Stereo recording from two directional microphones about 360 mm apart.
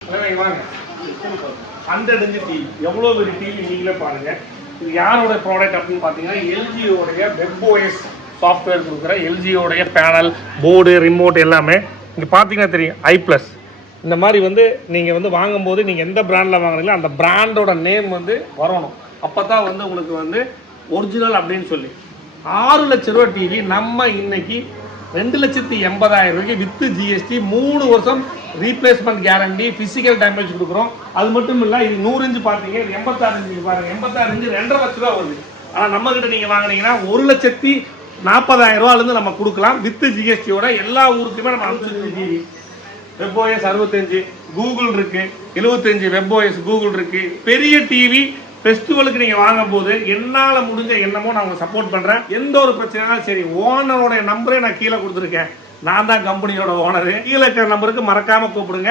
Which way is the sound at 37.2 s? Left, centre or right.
Centre.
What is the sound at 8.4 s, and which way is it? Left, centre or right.
A man's voice, centre.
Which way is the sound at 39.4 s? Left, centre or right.
Centre.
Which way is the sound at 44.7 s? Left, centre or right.
Centre.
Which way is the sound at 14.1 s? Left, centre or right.
Centre.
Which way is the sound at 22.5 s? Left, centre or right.
Centre.